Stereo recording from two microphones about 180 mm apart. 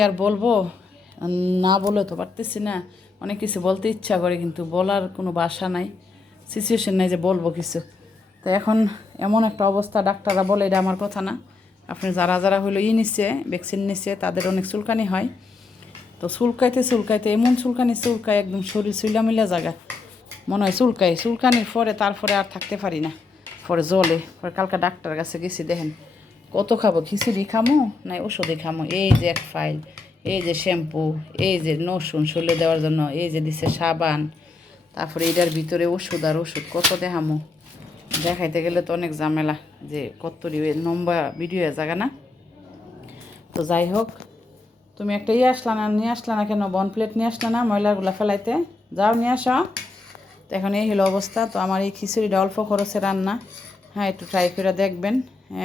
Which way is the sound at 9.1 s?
25° right (ahead or behind).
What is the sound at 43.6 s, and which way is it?
Speech, 10° left (ahead or behind).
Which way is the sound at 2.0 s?
5° left (ahead or behind).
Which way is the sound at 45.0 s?
5° right (ahead or behind).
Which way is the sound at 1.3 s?
35° right (ahead or behind).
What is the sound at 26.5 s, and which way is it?
Speech, 20° right (ahead or behind).